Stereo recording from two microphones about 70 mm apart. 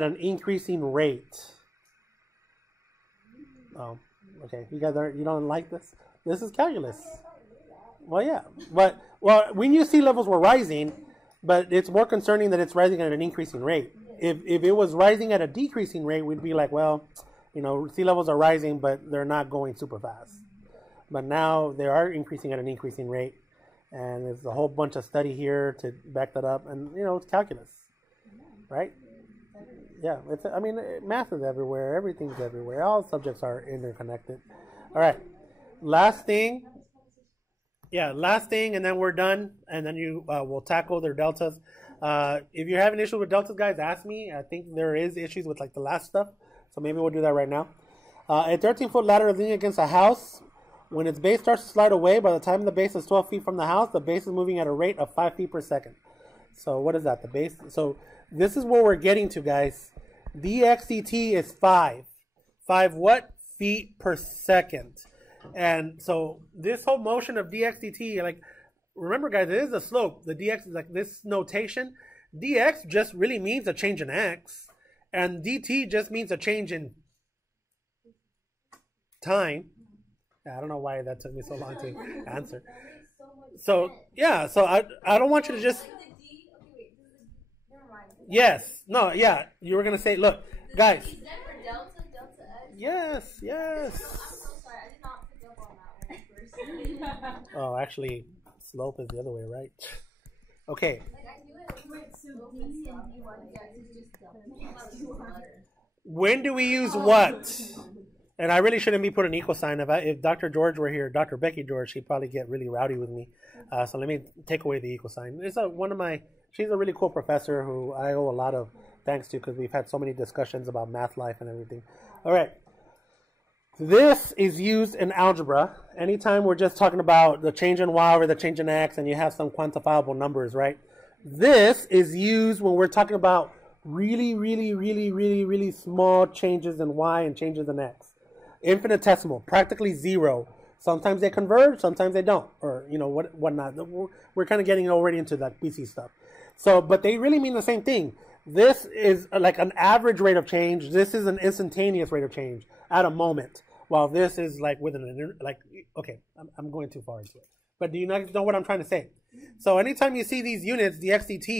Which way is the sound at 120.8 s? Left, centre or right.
Centre.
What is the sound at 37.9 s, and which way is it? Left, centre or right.
Speech, left.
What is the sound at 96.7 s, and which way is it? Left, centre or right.
A woman's voice, centre.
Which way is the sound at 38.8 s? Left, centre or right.
Centre.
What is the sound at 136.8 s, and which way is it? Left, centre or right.
Speech, centre.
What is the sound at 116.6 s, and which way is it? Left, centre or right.
Speech, centre.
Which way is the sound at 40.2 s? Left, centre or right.
Centre.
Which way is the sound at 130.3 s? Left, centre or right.
Left.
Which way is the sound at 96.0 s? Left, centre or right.
Centre.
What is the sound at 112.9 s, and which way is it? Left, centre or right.
Speech, centre.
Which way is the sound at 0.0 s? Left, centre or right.
Centre.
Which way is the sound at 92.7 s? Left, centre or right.
Left.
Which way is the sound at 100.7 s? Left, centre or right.
Left.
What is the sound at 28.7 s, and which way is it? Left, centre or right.
Speech, centre.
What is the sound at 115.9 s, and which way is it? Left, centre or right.
A man's voice, centre.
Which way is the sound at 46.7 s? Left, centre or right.
Centre.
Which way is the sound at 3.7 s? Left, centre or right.
Centre.